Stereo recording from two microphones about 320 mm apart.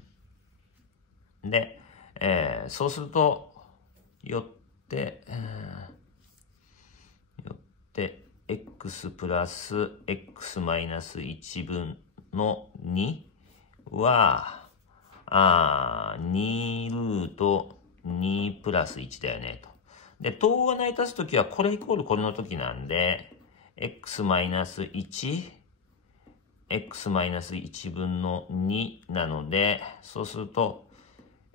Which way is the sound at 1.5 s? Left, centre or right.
Centre.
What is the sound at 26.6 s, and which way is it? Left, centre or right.
Speech, centre.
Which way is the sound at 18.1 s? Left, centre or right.
Centre.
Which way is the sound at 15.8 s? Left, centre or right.
Centre.